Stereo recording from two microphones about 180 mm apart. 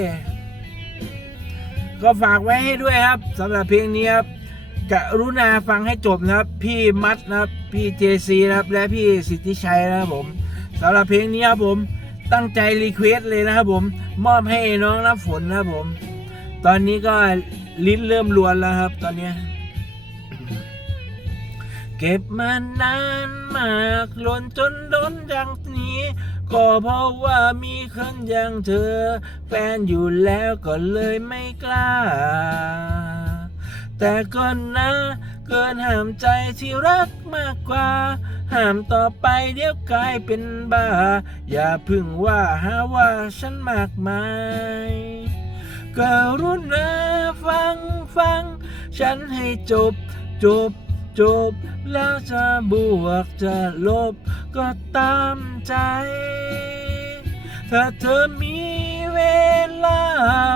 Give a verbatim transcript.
ก็ฝากไว้ให้ด้วยครับสำหรับเพลงนี้ครับกรุณาฟังให้จบนะครับพี่มัดนะครับพี่เจซีนะครับและพี่สิทธิชัยนะครับผมสำหรับเพลงนี้ครับผมตั้งใจรีเควสเลยนะครับผมมอบให้น้องน้ำฝนนะครับผมตอนนี้ก็ลิ้นเริ่มรวนแล้วครับตอนนี้เก็บมานานมากล้นจนล้นอย่างนี้ก็เพราะว่ามีคนอย่างเธอแฟนอยู่แล้วก็เลยไม่กล้าแต่ก่อนนะเกินห้ามใจที่รักมากกว่าห้ามต่อไปเดี๋ยวกลายเป็นบ้าอย่าพึ่งว่าหาว่าฉันมากมายกรุณาฟังฟังฉันให้จบจบจบแล้วจะบวกจะลบก็ตามใจถ้าเธอมีเวลา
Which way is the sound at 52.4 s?
Centre (ahead or behind).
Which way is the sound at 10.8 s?
20° right (ahead or behind).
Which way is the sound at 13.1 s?
Centre (ahead or behind).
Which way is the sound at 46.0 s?
Centre (ahead or behind).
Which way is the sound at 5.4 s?
Centre (ahead or behind).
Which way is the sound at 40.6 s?
Centre (ahead or behind).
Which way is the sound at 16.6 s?
Centre (ahead or behind).